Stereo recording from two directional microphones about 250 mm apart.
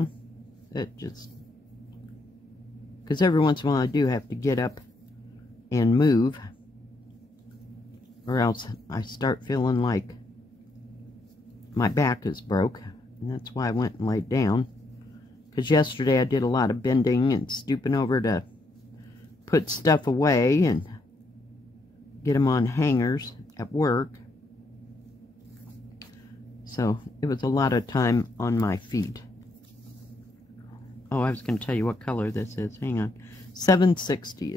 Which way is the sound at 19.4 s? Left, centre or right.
Centre.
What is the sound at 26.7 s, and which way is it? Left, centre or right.
Speech, centre.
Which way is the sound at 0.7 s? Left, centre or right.
Centre.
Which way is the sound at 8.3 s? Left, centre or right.
Centre.